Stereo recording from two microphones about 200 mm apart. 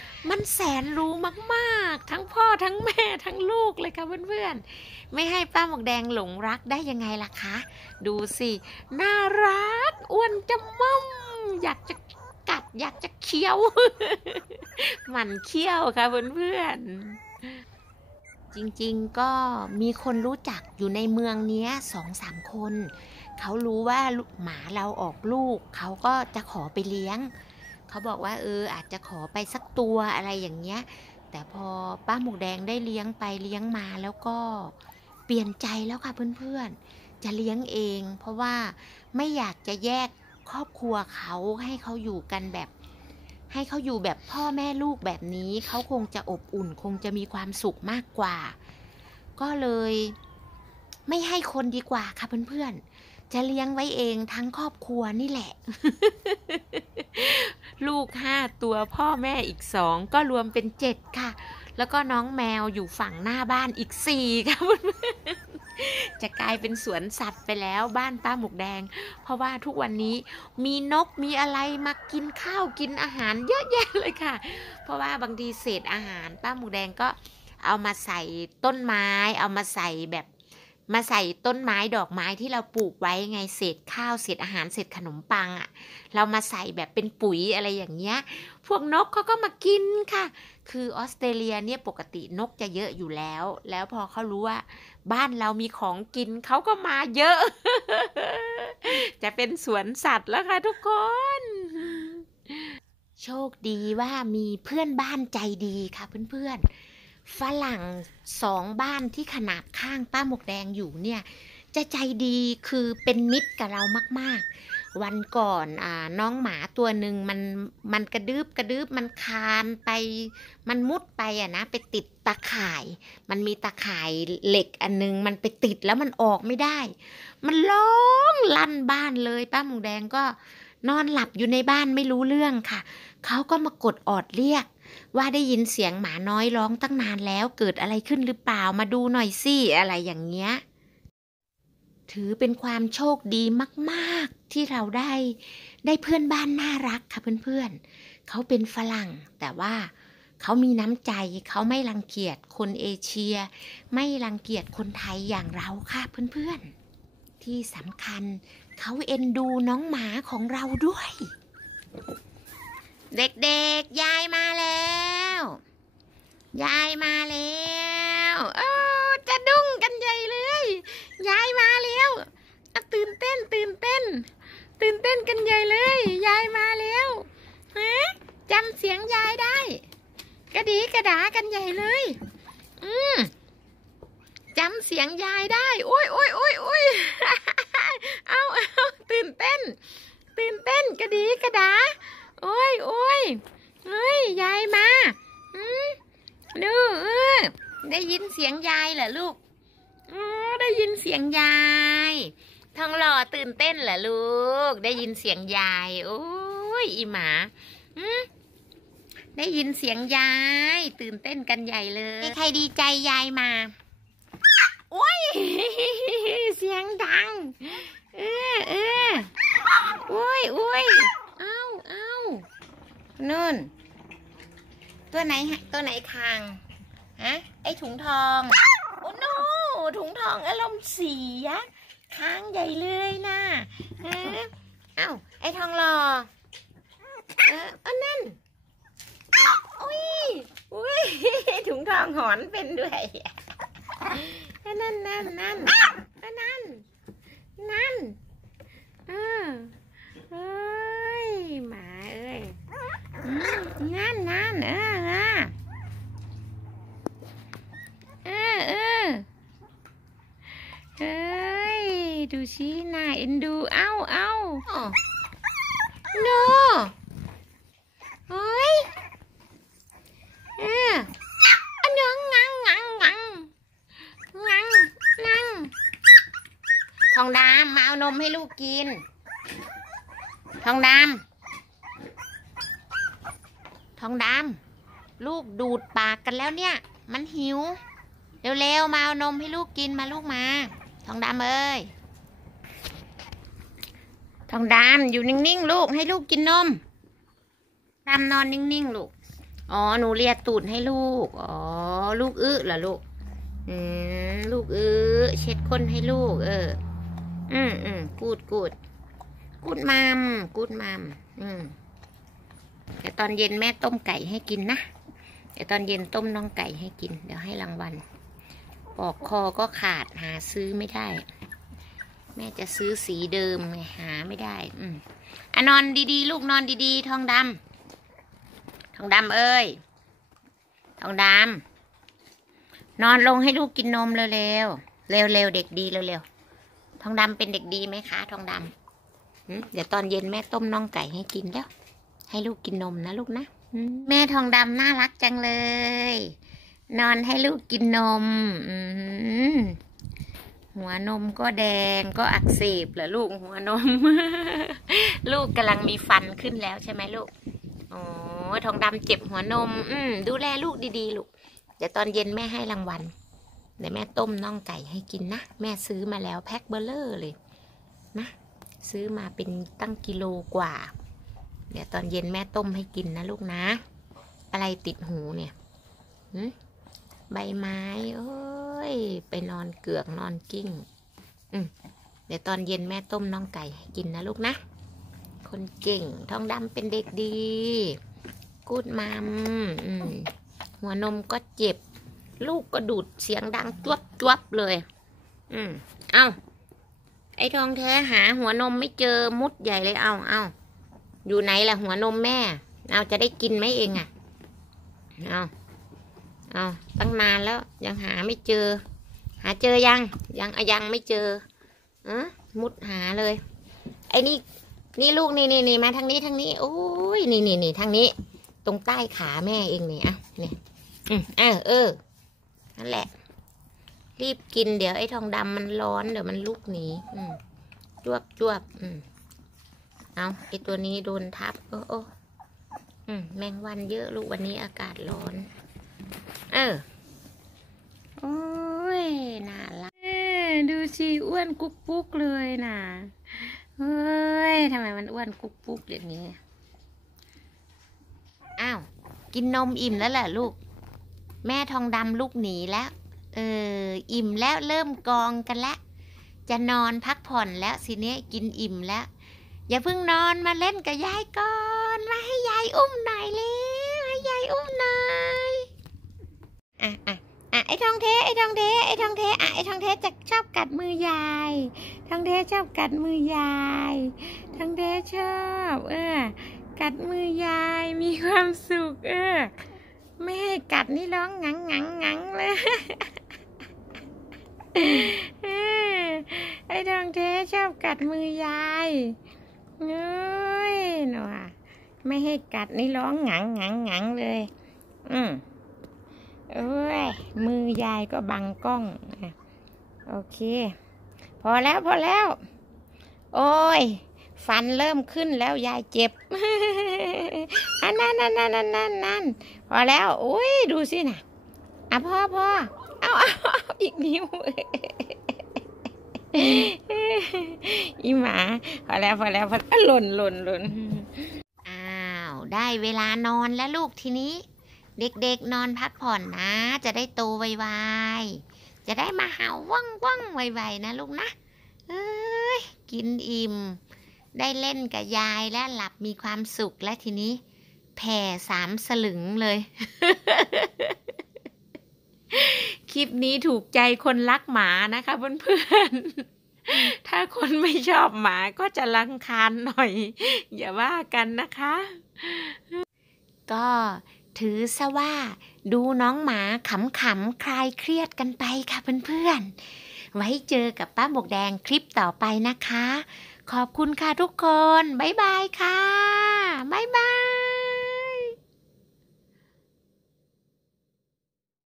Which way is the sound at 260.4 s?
5° right (ahead or behind).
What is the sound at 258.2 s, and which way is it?
Baby cry, 5° right (ahead or behind).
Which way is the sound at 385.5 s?
10° left (ahead or behind).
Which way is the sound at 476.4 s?
5° right (ahead or behind).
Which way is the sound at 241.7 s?
5° right (ahead or behind).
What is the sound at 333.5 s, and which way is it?
A woman's voice, 10° right (ahead or behind).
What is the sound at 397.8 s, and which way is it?
Speech, 15° right (ahead or behind).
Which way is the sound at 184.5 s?
5° right (ahead or behind).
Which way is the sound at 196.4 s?
5° right (ahead or behind).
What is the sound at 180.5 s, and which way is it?
Speech, 5° right (ahead or behind).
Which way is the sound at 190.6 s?
5° right (ahead or behind).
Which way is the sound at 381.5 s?
5° right (ahead or behind).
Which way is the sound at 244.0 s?
5° right (ahead or behind).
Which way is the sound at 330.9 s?
5° right (ahead or behind).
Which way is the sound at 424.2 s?
Centre (ahead or behind).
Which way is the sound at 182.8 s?
5° right (ahead or behind).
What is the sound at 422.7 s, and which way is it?
Speech, centre (ahead or behind).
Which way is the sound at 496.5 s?
5° right (ahead or behind).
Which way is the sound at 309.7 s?
10° right (ahead or behind).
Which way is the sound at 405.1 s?
5° left (ahead or behind).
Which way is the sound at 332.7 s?
10° right (ahead or behind).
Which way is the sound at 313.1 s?
5° right (ahead or behind).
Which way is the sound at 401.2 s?
Centre (ahead or behind).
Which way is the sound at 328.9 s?
5° right (ahead or behind).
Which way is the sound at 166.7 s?
5° right (ahead or behind).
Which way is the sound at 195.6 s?
25° right (ahead or behind).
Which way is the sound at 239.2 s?
15° right (ahead or behind).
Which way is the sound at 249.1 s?
10° right (ahead or behind).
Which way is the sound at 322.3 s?
Centre (ahead or behind).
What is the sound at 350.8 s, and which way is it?
Speech, 10° right (ahead or behind).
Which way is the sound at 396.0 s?
25° right (ahead or behind).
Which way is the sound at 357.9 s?
Centre (ahead or behind).